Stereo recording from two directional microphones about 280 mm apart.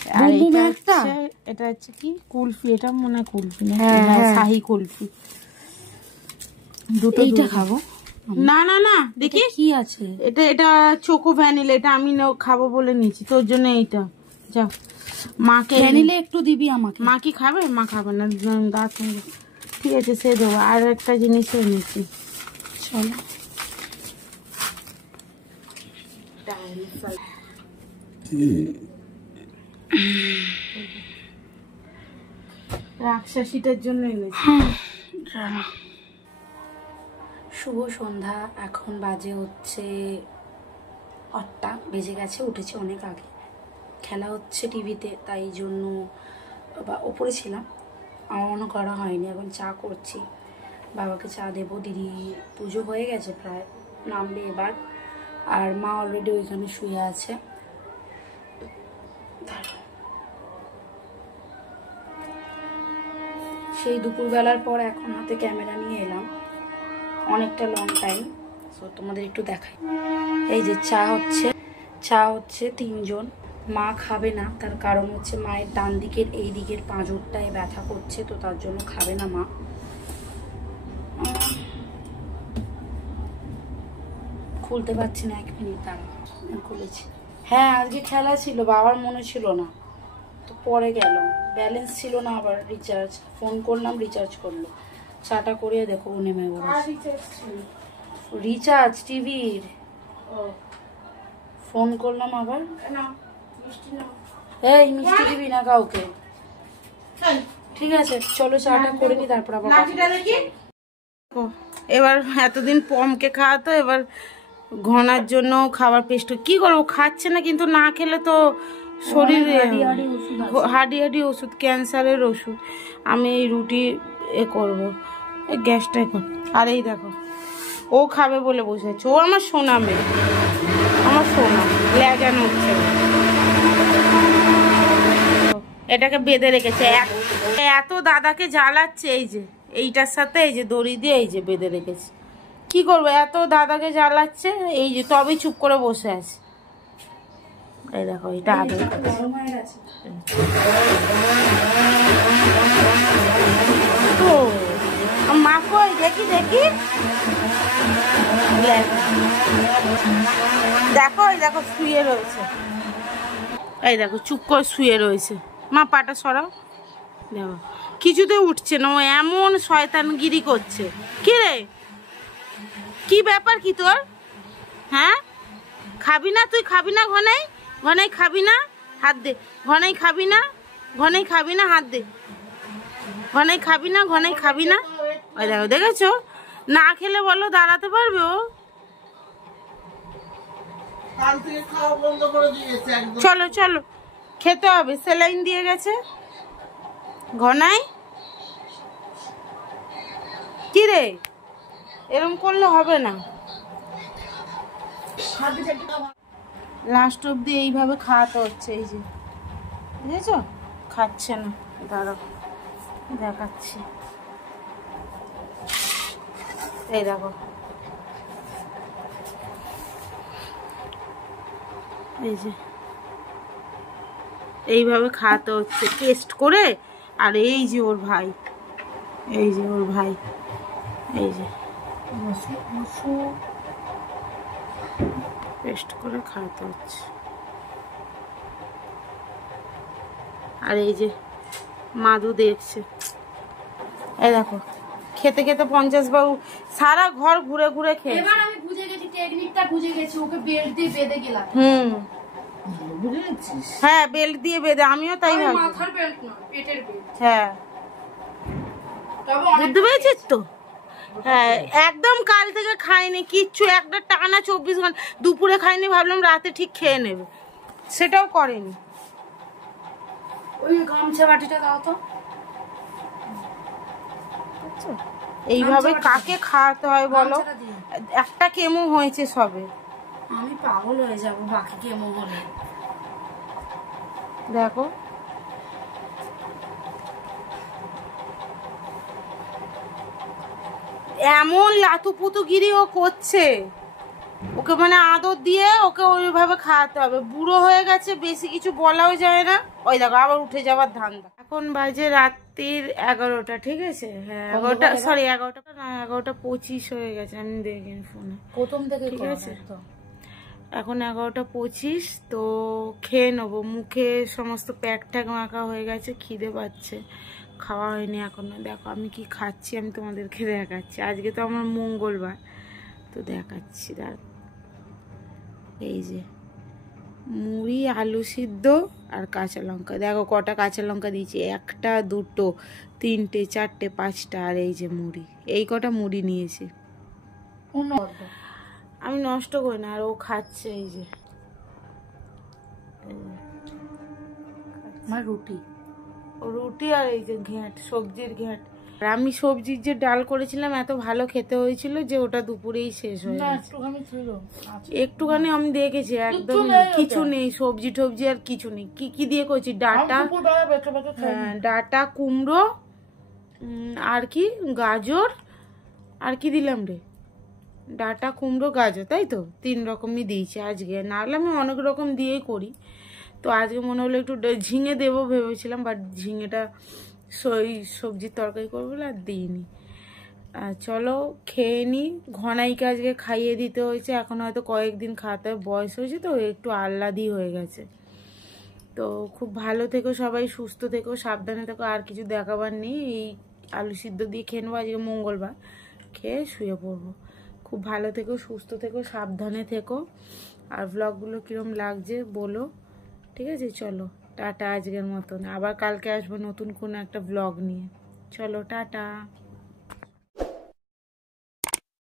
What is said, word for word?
আর এটা একটা এটা হচ্ছে কি কুলফি, এটা মনে হয় কুলফি না, হ্যাঁ শাহি কুলফি। দুটো এইটা খাবো না না না দেখি কি আছে এটা, এটা চোকো ভ্যানিলা, এটা আমি না খাবো বলে নিয়েছি তোর জন্য। এইটা যা মাকে ভ্যানিলা একটু দিবি আমাকে। মা কি খাবে? মা খাবে না, দাঁত ঠিক আছে সে দেবো। আর একটা জিনিসও নিয়েছি, চলো রাক্ষসীটার জন্য এনেছি। শুভ সন্ধ্যা, এখন বাজে হচ্ছে আটটা বেজে গেছে, উঠেছে অনেক আগে। খেলা হচ্ছে টিভিতে, তাই জন্য বা ওপরে ছিলাম, আমারও করা হয়নি। এখন চা করছি, বাবাকে চা দেবো। দিদি পুজো হয়ে গেছে প্রায়, নামবে এবার। আর মা অলরেডি ওইখানে শুয়ে আছে। সেই দুপুরবেলার পর এখন হাতে ক্যামেরা নিয়ে এলাম, অনেকটা লং টাইম, সো তোমাদের একটু দেখাই। এই যে চা হচ্ছে, চা হচ্ছে তিনজন। মা খাবে না, তার কারণ হচ্ছে মায়ের ডান দিকের এই দিকের পাঁজরটায় ব্যথা করছে, তো তার জন্য খাবে না মা। খুলতে পারছি না, এক মিনিট দাঁড়া, খুলেছি। হ্যাঁ আজকে খেলা ছিল, বাবার মনে ছিল না, তো পরে গেল, ব্যালেন্স ছিল না, আবার রিচার্জ ফোন করলাম, রিচার্জ করলো। চাটা করিয়ে দেখো নেমে রিচার্জ টিভির, ফোন করলাম আবার। এই মিষ্টি দিবি না কাউকে, ঠিক আছে চলো চাটা করে নি, তারপর আবার। এবার এতদিন পমকে খাওয়াতো, এবার ঘনার জন্য খাবার পেস্ট কি করবো, খাচ্ছে না, কিন্তু না খেলে তো শরীরে হাডি হাডি ওষুধ, ক্যান্সারের ওষুধ। আমি এই রুটি এ করবো, গ্যাসটাই কর। আর এই দেখো ও খাবে বলে বসে আছে, ও আমার সোনা মেয়ে, আমার সোনা ল্যাগান হচ্ছে। এটাকে বেঁধে রেখেছে, এত দাদাকে জ্বালাচ্ছে, এই যে এইটার সাথে এই যে দড়ি দিয়ে এই যে বেঁধে রেখেছে। কি করবো, এত দাদাকে জ্বালাচ্ছে, এই যে তবেই চুপ করে বসে আছে। এই দেখো এটা আগে তো মা কই দেখি দেখি দেখো, এই দেখো শুয়ে রয়েছে, এই দেখো চুপ করে শুয়ে রয়েছে। মা পাটা সরাও, দেখো কিছুতে উঠছে না, ও এমন শয়তানগিরি করছে। কি রে কি ব্যাপার কি তোর? হ্যাঁ খাবি না তুই, খাবি না ঘনাই, ঘনাই খাবি না, হাত দে। ঘনাই খাবি না, ঘনাই খাবি না, হাত দে। ঘনাই খাবি না, ঘনাই খাবি না। ওই দেখো দেখেছো, না খেলে বলো দাঁড়াতে পারবে ও? চলো চলো খেতে হবে, স্যালাইন দিয়ে গেছে। ঘনাই কি রে, এরকম করলে হবে না। লাস্ট অবধি এইভাবে খাওয়াতে হচ্ছে। এই যে বুঝেছো, খাচ্ছে না, দাঁড়াও দেখাচ্ছি। এই দেখো, এই যে এইভাবে খাওয়াতে হচ্ছে টেস্ট করে। আর এই যে ওর ভাই, এই যে ওর ভাই, এই যে টেস্ট করে খাওয়াতে হচ্ছে। আর এই যে মাদু দেখছে, এই দেখো খেতে খেতে পঞ্চাশ বাবু সারা ঘর ঘুরে ঘুরে খেয়ে। এবার আমি বুঝে গেছি, টেকনিকটা বুঝে গেছি। ওকে বেল্ট দিয়ে বেঁধে গেলাম। হুম, বুঝে গেছিস? হ্যাঁ, বেল্ট দিয়ে বেঁধে। আমিও তাই ভাবছি। মাথার বেল্ট না, পেটের বেল্ট। হ্যাঁ, বুঝতে পেরেছিস তো? হ্যাঁ, একদম কাল থেকে খাইনি কিচ্ছু, একটা টানা চব্বিশ ঘন্টা। দুপুরে খাইনি, ভাবলাম রাতে ঠিক খেয়ে নেবে, সেটাও করেনি। ওই গামছা বাটিটা দাও তো। এইভাবে কাকে খাওয়াতে হয় বলো? একটা কেমো হয়েছে সবে। আমি পাগল হয়ে যাব বাকি কেমো হলে। দেখো এমন লাতুপুতুগিরি ও করছে। ওকে মানে আদর দিয়ে ওকে ওইভাবে খাওয়াতে হবে। বুড়ো হয়ে গেছে, বেশি কিছু বলাও যায় না। ওই দেখো আবার উঠে যাওয়ার ধান্দা। এখন বাজে রাত্রির এগারোটা, ঠিক আছে? হ্যাঁ, এগারোটা সরি এগারোটা না, এগারোটা পঁচিশ হয়ে গেছে। আমি দেখিনি ফোনে প্রথম থেকে, ঠিক আছে? এখন এগারোটা পঁচিশ। তো খেয়ে নেবো। মুখে সমস্ত প্যাক ট্যাক মাখা হয়ে গেছে, খিদে পাচ্ছে, খাওয়া হয়নি এখনো। দেখো আমি কি খাচ্ছি, আমি তোমাদেরকে দেখাচ্ছি। আজকে তো আমার মঙ্গলবার, তো দেখাচ্ছি। এই যে মুড়ি, আলু সিদ্ধ আর কাঁচা লঙ্কা। দেখো কটা কাঁচা লঙ্কা দিয়েছি, একটা, দুটো, তিনটে, চারটে, পাঁচটা। আর এই যে মুড়ি, এই কটা মুড়ি নিয়েছি। আমি নষ্ট করি না, আর ও খাচ্ছে। এই যে আমার রুটি, রুটি আর এই যে ঘ্যাঁট, সবজির ঘ্যাঁট। আর আমি সবজির যে ডাল করেছিলাম এত ভালো খেতে হয়েছিল যে ওটা দুপুরেই শেষ হয়ে গেছে। একটুখানি আমি দেখেছি, একদম কিছু নেই, সবজি টবজি আর কিছু নেই। কি কি দিয়ে করেছি? ডাটা, হ্যাঁ ডাটা, কুমড়ো, আর কি গাজর, আর কি দিলাম রে? ডাটা, কুমড়ো, গাজর, তাই তো তিন রকমই দিয়েছি আজকে। নাহলে আমি অনেক রকম দিয়েই করি। তো আজকে মনে হলো একটু ঝিঙে দেবো ভেবেছিলাম, বাট ঝিঙেটা সই সবজির তরকারি করবো বলে আর দিইনি। চলো খেয়ে নিই। ঘনাইকে আজকে খাইয়ে দিতে হয়েছে, এখন হয়তো কয়েকদিন খাওয়াতে বয়স হয়েছে তো একটু আহ্লাদি হয়ে গেছে। তো খুব ভালো থেকো সবাই, সুস্থ থেকো, সাবধানে থেকো। আর কিছু দেখাবার নেই। এই আলু সিদ্ধ দিয়ে খেয়ে নেবো, আজকে মঙ্গলবার, খেয়ে শুয়ে পড়বো। খুব ভালো থেকো, সুস্থ থেকো, সাবধানে থেকো। আর ব্লগগুলো কিরম লাগছে বলো, ঠিক আছে? চলো টাটা আজকের মতন। আবার কালকে আসবো নতুন কোনো একটা ব্লগ নিয়ে। চলো টাটা।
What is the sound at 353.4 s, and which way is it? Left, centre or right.
A woman's voice, right.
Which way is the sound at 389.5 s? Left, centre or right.
Centre.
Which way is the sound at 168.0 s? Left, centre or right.
Centre.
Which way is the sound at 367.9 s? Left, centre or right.
Centre.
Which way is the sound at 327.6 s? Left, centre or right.
Centre.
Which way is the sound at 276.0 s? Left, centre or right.
Centre.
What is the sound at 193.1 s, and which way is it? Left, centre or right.
A woman's voice, centre.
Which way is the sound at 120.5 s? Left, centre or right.
Centre.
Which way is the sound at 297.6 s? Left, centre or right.
Centre.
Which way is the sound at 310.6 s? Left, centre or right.
Centre.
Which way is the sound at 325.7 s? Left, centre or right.
Centre.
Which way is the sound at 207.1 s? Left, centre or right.
Centre.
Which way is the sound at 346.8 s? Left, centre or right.
Centre.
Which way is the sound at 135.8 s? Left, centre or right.
Centre.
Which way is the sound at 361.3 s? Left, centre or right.
Centre.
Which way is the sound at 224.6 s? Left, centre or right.
Centre.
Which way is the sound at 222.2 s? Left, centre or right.
Centre.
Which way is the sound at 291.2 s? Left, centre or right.
Centre.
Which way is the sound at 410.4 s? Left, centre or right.
Centre.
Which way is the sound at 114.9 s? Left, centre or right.
Centre.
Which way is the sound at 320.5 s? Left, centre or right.
Centre.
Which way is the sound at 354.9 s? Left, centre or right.
Centre.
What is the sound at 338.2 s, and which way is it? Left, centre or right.
A woman's voice, centre.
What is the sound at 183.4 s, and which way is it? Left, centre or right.
A woman's voice, centre.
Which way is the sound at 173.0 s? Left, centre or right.
Centre.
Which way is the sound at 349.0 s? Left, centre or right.
Centre.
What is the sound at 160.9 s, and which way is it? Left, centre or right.
Speech, centre.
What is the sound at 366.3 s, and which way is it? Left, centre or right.
A woman's voice, centre.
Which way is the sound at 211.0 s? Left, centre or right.
Centre.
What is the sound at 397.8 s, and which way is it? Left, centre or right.
Speech, centre.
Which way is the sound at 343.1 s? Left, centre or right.
Centre.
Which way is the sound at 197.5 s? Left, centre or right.
Centre.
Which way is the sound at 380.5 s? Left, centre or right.
Centre.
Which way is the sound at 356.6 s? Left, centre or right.
Right.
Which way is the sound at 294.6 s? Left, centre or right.
Centre.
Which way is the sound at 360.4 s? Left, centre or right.
Right.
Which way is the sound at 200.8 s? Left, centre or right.
Centre.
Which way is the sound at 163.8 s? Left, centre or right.
Centre.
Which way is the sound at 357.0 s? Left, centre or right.
Centre.